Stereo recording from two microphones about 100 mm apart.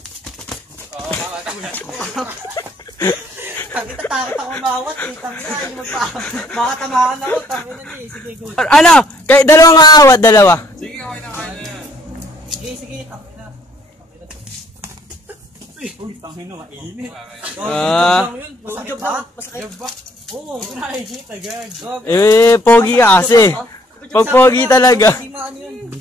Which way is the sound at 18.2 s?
15° right (ahead or behind).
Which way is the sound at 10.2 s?
25° left (ahead or behind).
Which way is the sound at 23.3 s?
35° left (ahead or behind).